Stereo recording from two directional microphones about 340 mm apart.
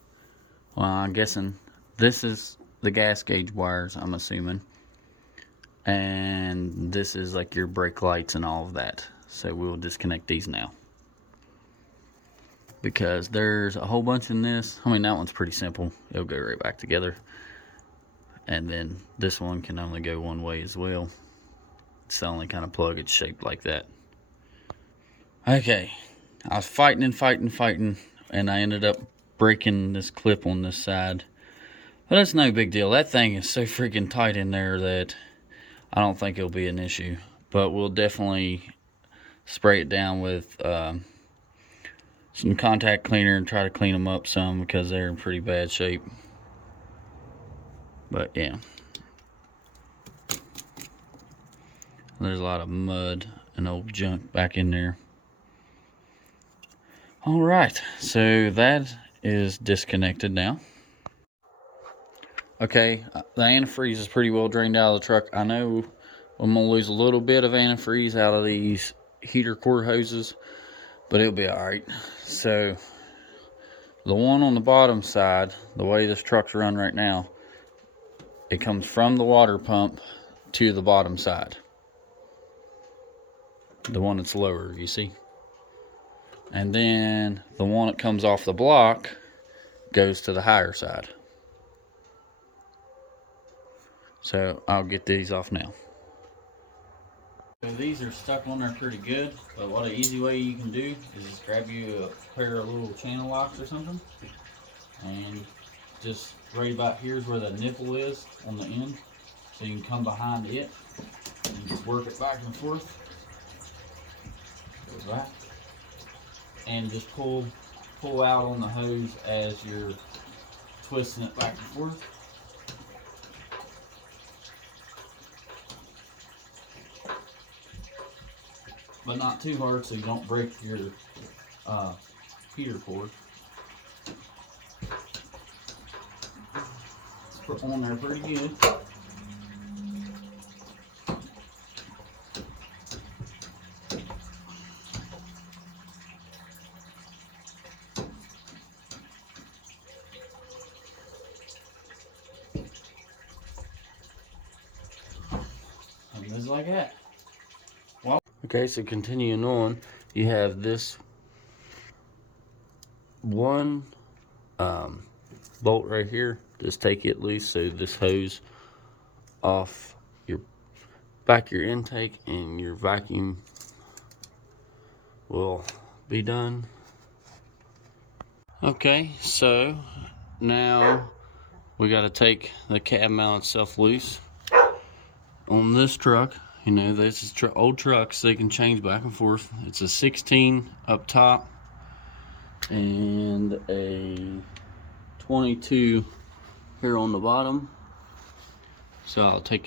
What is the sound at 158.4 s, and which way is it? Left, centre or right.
Speech, centre.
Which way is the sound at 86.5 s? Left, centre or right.
Centre.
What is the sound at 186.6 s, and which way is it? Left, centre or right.
Speech, left.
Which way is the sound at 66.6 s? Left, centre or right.
Centre.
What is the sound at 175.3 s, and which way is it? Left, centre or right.
Speech, centre.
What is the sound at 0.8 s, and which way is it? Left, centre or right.
Speech, centre.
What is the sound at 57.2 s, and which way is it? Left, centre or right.
Speech, centre.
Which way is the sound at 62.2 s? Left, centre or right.
Centre.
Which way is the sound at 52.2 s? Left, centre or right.
Centre.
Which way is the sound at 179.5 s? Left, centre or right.
Left.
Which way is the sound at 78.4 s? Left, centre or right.
Centre.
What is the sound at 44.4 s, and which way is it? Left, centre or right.
Speech, centre.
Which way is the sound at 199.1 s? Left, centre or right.
Left.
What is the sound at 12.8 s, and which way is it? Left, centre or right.
Speech, centre.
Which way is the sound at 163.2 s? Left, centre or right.
Centre.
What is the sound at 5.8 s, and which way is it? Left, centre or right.
Speech, centre.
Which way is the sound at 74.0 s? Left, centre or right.
Centre.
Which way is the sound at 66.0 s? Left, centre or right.
Centre.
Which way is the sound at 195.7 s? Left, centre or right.
Centre.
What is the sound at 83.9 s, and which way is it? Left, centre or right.
Speech, centre.